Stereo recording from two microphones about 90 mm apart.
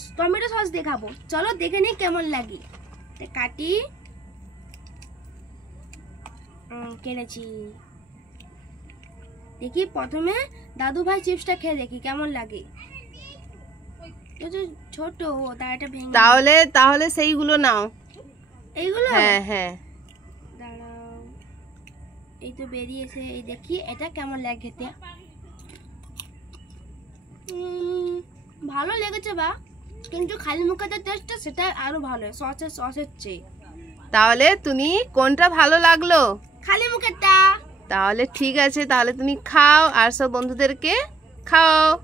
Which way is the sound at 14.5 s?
50° left (ahead or behind).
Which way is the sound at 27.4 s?
55° left (ahead or behind).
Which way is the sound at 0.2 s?
45° left (ahead or behind).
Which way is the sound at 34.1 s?
10° left (ahead or behind).